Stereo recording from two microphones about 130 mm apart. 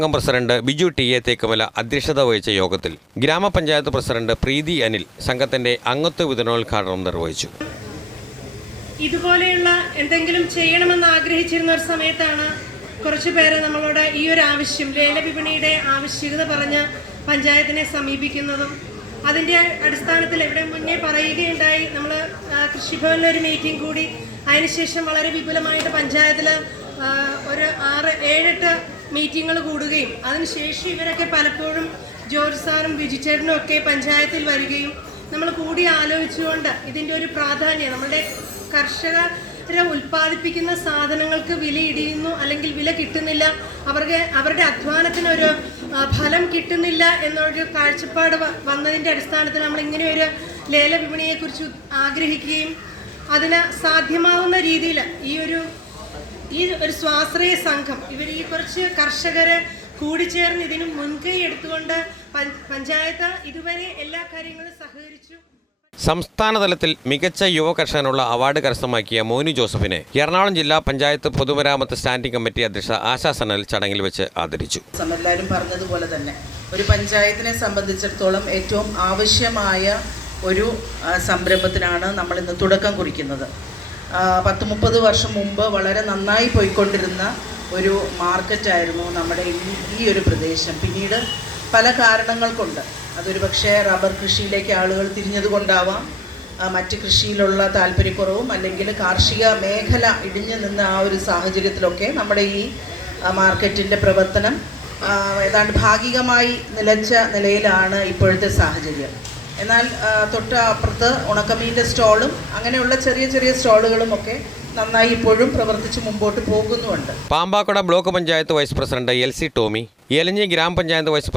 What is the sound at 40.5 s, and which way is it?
Music, 30° right (ahead or behind).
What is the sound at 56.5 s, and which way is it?
Music, 25° right (ahead or behind).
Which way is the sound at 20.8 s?
35° right (ahead or behind).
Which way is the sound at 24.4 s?
35° right (ahead or behind).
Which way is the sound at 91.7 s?
25° right (ahead or behind).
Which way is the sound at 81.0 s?
25° right (ahead or behind).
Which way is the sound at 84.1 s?
25° right (ahead or behind).